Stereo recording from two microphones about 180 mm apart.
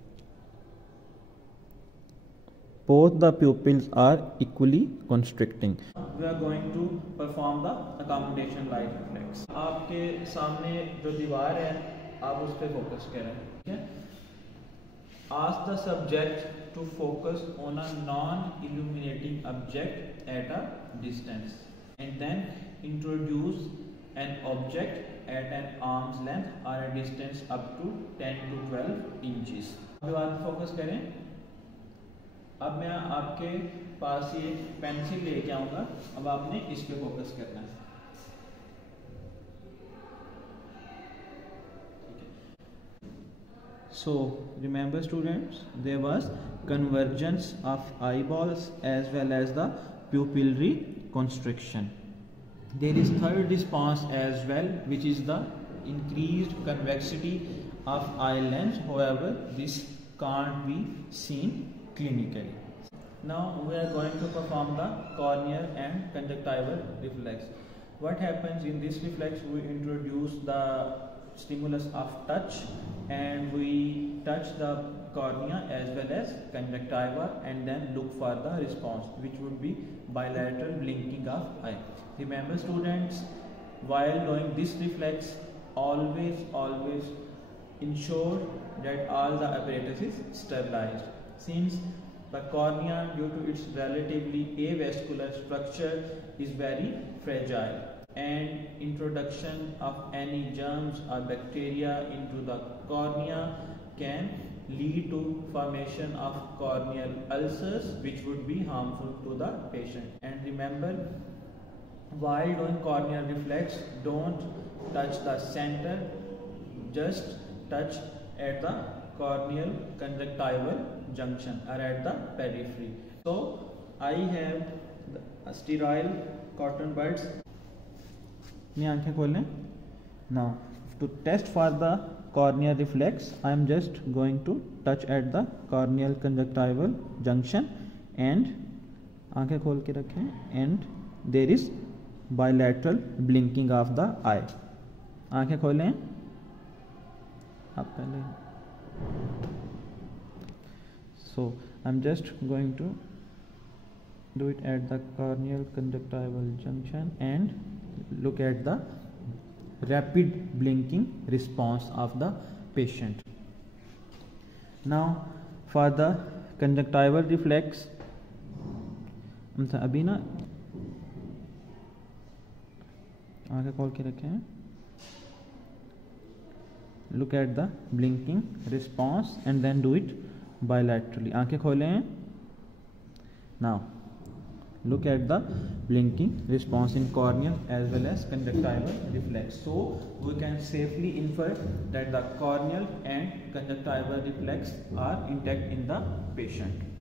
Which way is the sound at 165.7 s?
15° right (ahead or behind).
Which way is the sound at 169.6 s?
10° right (ahead or behind).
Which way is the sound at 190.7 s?
10° right (ahead or behind).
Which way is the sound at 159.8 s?
20° right (ahead or behind).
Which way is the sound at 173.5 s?
5° right (ahead or behind).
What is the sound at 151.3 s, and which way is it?
Speech, 10° right (ahead or behind).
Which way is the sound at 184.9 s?
20° right (ahead or behind).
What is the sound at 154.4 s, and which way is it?
Speech, 10° right (ahead or behind).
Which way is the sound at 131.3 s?
15° right (ahead or behind).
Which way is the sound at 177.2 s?
10° right (ahead or behind).